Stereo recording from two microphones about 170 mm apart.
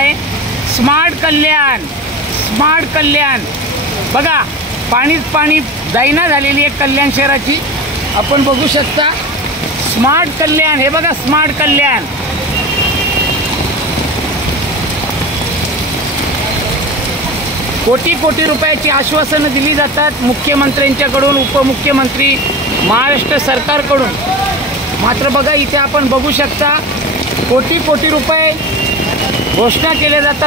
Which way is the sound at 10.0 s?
15° right (ahead or behind).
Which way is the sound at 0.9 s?
10° right (ahead or behind).